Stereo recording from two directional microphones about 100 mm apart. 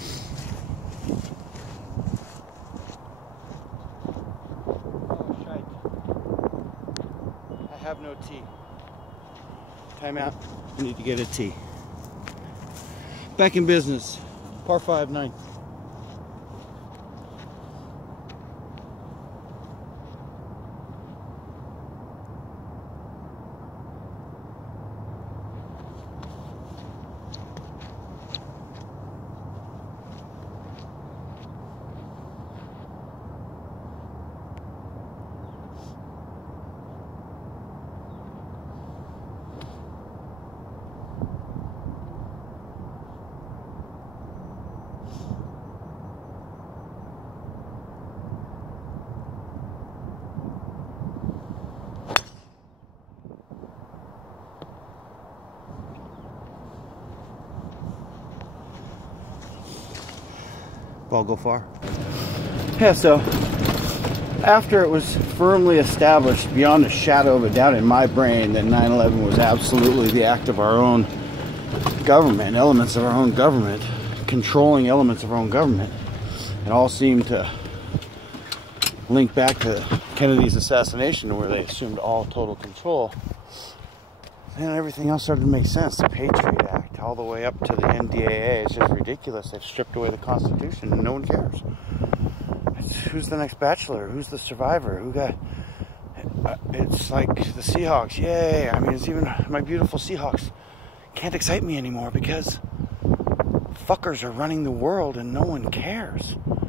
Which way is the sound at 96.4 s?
20° right (ahead or behind).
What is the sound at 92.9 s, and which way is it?
Speech, 25° right (ahead or behind).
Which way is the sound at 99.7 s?
10° right (ahead or behind).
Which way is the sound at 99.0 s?
20° right (ahead or behind).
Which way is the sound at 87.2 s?
15° right (ahead or behind).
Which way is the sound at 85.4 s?
40° right (ahead or behind).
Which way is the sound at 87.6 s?
35° right (ahead or behind).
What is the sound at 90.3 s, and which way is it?
Speech, 40° right (ahead or behind).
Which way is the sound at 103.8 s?
15° right (ahead or behind).